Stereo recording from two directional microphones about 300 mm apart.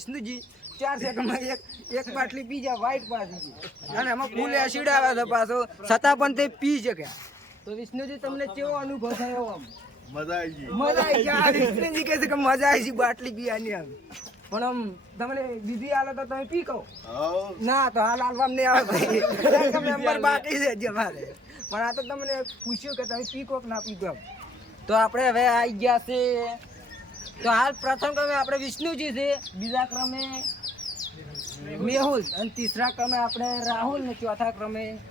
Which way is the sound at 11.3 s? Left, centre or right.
Centre.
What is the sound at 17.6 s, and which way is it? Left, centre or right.
Speech, centre.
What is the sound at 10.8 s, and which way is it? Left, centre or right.
A man's voice, centre.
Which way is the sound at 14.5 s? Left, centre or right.
Centre.